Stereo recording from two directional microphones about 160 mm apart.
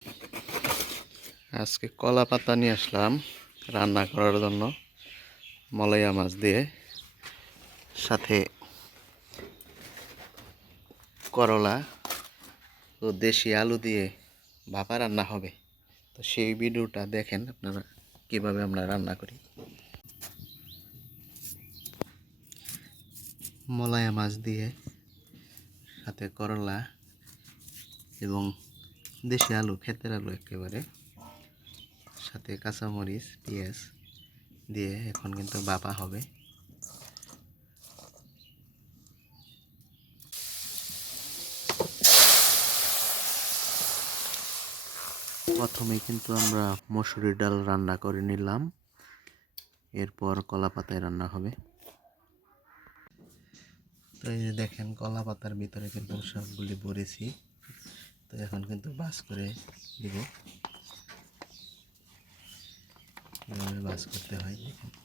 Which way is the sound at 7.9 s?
10° right (ahead or behind).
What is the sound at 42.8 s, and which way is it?
Steam, 10° left (ahead or behind).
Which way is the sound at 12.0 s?
25° left (ahead or behind).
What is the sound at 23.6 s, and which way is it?
Speech, centre (ahead or behind).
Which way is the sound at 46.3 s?
30° right (ahead or behind).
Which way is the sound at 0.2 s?
40° left (ahead or behind).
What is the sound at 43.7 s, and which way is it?
Hiss, 10° left (ahead or behind).